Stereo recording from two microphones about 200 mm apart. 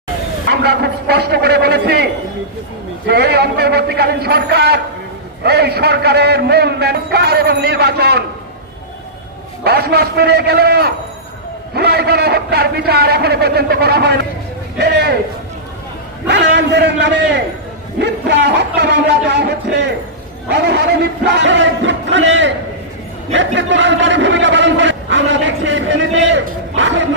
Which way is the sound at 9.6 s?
55° right (ahead or behind).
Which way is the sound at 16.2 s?
60° right (ahead or behind).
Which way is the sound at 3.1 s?
55° right (ahead or behind).